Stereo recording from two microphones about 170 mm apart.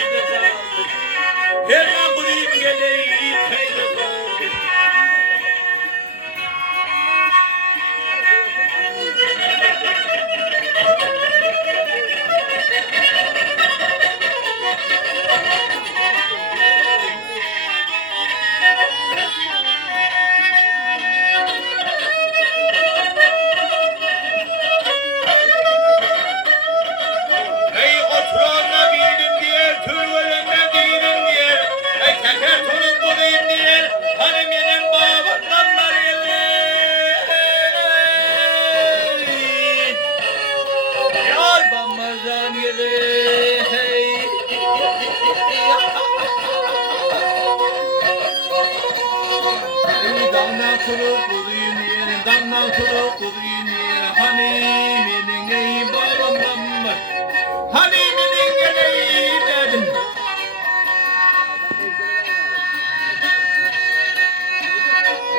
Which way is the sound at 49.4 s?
25° right (ahead or behind).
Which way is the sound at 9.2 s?
60° right (ahead or behind).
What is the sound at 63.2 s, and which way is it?
Music, 70° right (ahead or behind).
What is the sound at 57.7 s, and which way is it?
Music, 30° right (ahead or behind).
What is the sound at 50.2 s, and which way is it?
Music, 60° right (ahead or behind).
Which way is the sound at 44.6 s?
55° right (ahead or behind).